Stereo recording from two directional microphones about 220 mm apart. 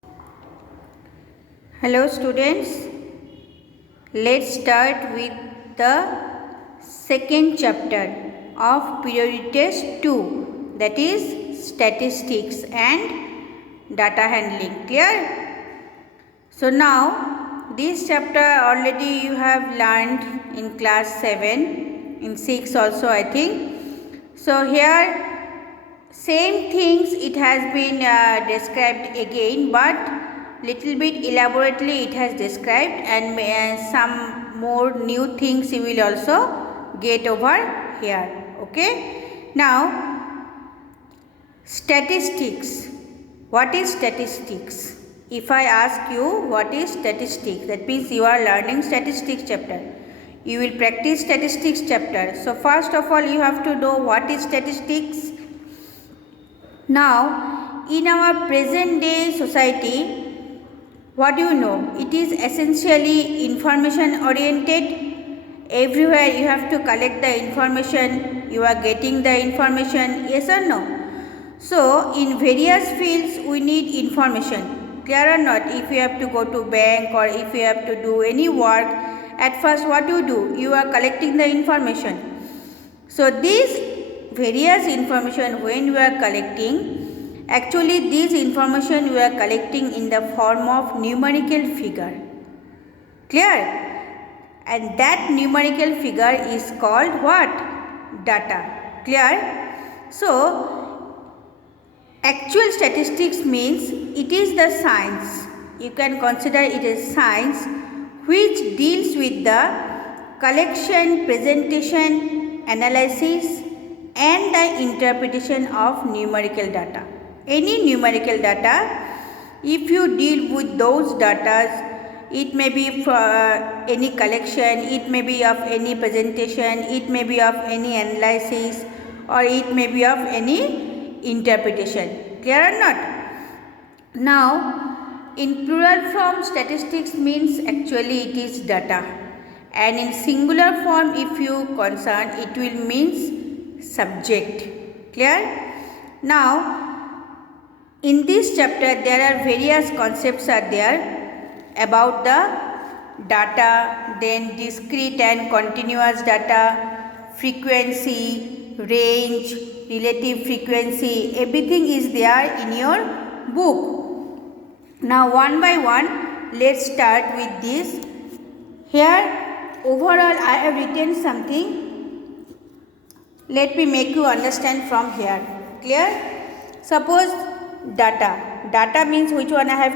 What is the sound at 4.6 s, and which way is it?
Music, 15° left (ahead or behind).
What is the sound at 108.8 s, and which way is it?
A woman's voice, 15° left (ahead or behind).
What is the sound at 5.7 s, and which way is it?
A woman's voice, 15° left (ahead or behind).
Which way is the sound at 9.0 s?
15° left (ahead or behind).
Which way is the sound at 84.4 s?
20° left (ahead or behind).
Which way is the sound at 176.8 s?
15° left (ahead or behind).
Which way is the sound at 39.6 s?
15° left (ahead or behind).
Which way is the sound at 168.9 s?
20° left (ahead or behind).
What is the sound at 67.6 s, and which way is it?
A woman's voice, 15° left (ahead or behind).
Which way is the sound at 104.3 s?
20° left (ahead or behind).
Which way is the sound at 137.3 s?
10° left (ahead or behind).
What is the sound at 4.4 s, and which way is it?
A woman's voice, 30° left (ahead or behind).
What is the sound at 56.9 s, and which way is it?
A woman's voice, 15° left (ahead or behind).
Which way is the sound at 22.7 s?
15° left (ahead or behind).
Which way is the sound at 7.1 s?
15° left (ahead or behind).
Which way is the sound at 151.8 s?
15° left (ahead or behind).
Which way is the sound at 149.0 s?
20° left (ahead or behind).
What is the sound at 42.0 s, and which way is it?
A woman's voice, 15° left (ahead or behind).